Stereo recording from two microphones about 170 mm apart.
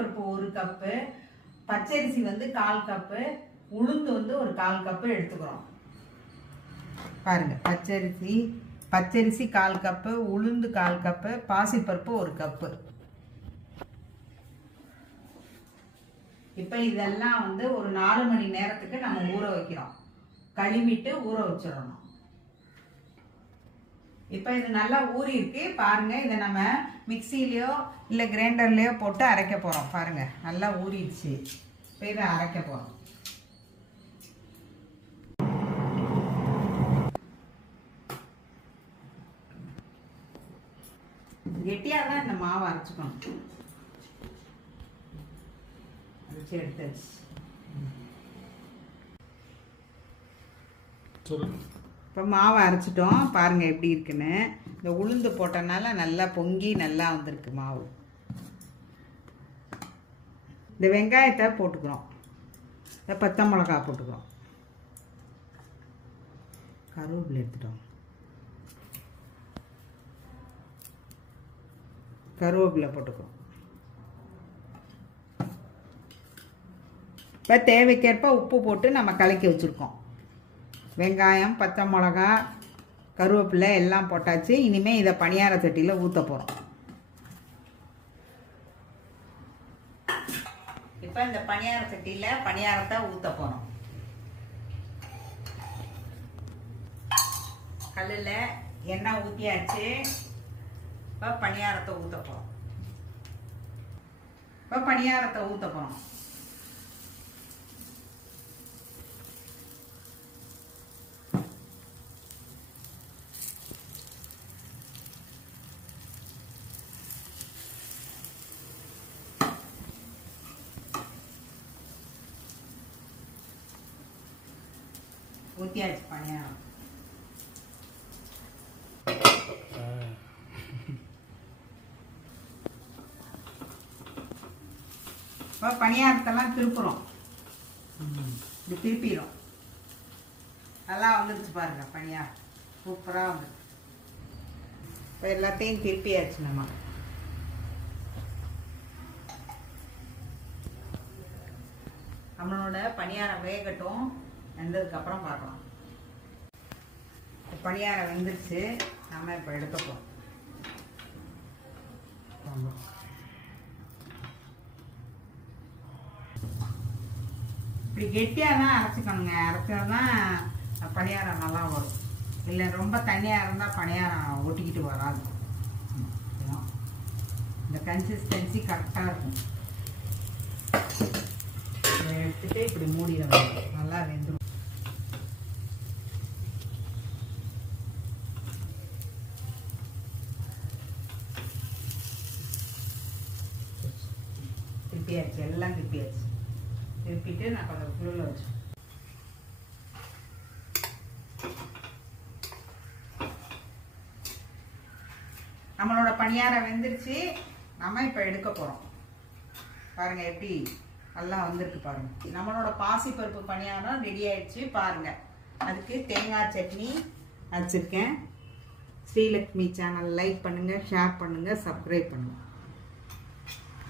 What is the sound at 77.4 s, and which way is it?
A woman's voice, 50° left (ahead or behind).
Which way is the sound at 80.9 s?
55° left (ahead or behind).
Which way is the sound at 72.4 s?
60° left (ahead or behind).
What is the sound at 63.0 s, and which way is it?
Speech, 45° left (ahead or behind).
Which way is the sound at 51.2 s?
5° left (ahead or behind).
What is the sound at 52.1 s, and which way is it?
A woman's voice, 50° left (ahead or behind).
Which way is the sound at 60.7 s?
50° left (ahead or behind).